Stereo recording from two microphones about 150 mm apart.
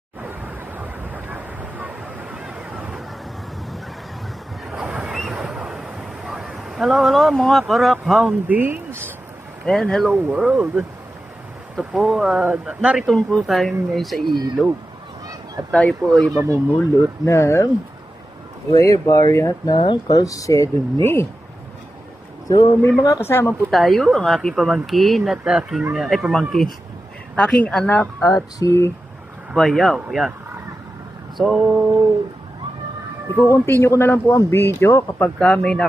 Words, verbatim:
Hello, hello mga karakhoundings and hello world. Ito po, uh, narito po tayo ngayon sa ilog. At tayo po ay mamumulot ng rare variant ng Chalcedony. So, may mga kasama po tayo, ang aking pamangkin at aking, uh, ay pamangkin, aking anak at si Bayaw. Ayan. So, i-continue ko na lang po ang video kapag ka may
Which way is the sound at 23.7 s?
Centre (ahead or behind).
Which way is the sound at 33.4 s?
15° left (ahead or behind).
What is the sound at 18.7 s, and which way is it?
A man's voice, 25° left (ahead or behind).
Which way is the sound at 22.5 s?
25° left (ahead or behind).